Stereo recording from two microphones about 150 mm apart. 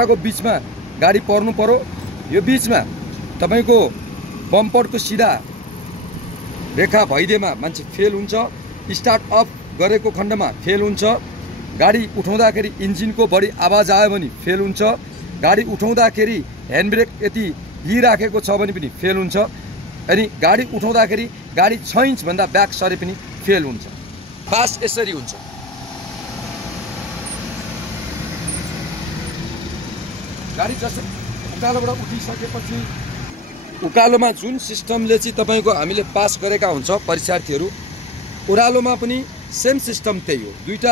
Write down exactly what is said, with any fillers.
को बीचमा गाडी पर्नु पर्यो। यो बीचमा तपाईको बम्परको सिधा रेखा भइदिएमा मान्छे फेल हुन्छ। स्टार्ट अफ गरेको खण्डमा फेल हुन्छ। गाडी उठाउँदाखेरि इन्जिनको बढी आवाज आयो भने फेल हुन्छ। गाडी उठाउँदाखेरि ह्यान्ड ब्रेक यति लिइराखेको छ भने पनि फेल हुन्छ। अनि गाडी उठाउँदाखेरि गाडी छ इन्च भन्दा ब्याक सरे पनि फेल हुन्छ। पास यसरी हुन्छ। गाडी जसरी उकालोबाट उठिसकेपछि उकालोमा जुन सिस्टमले चाहिँ तपाईको हामीले पास गरेका हुन्छ परीक्षार्थीहरू, ओह्रालोमा पनि सेम सिस्टम त्यही हो। दुईटा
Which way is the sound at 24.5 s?
45° right (ahead or behind).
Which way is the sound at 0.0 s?
90° right.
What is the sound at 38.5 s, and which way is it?
Speech, 60° right (ahead or behind).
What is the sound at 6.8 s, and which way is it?
Speech, 90° right.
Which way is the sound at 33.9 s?
70° right (ahead or behind).